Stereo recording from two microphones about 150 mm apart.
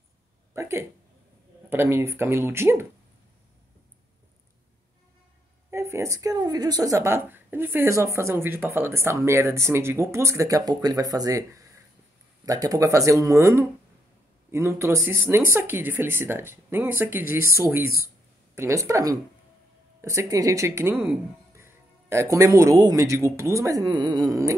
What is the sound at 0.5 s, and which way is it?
A woman's voice, 15° right (ahead or behind).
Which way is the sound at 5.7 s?
20° right (ahead or behind).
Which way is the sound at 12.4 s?
25° right (ahead or behind).